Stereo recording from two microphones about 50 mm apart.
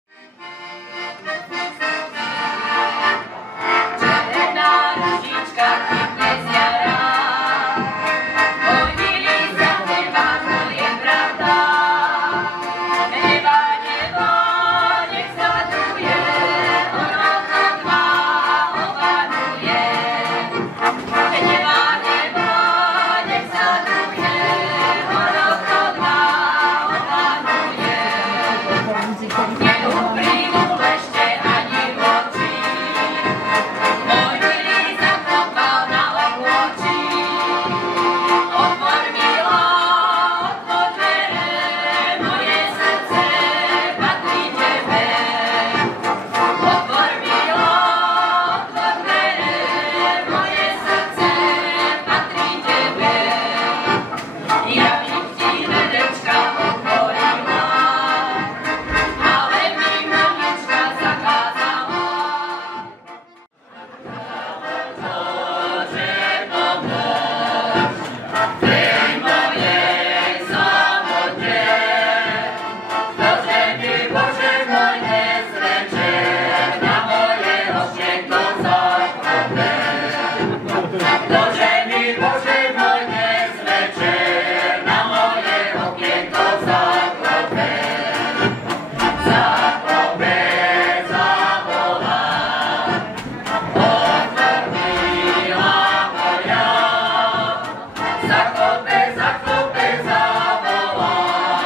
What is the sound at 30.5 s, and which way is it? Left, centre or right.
Music, left.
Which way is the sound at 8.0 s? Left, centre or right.
Centre.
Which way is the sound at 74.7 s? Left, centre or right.
Left.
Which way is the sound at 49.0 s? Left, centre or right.
Left.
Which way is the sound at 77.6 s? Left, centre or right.
Centre.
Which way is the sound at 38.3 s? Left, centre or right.
Left.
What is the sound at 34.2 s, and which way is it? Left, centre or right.
Music, left.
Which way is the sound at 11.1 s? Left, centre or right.
Centre.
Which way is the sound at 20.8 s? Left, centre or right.
Left.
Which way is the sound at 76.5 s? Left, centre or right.
Left.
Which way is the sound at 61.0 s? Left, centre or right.
Left.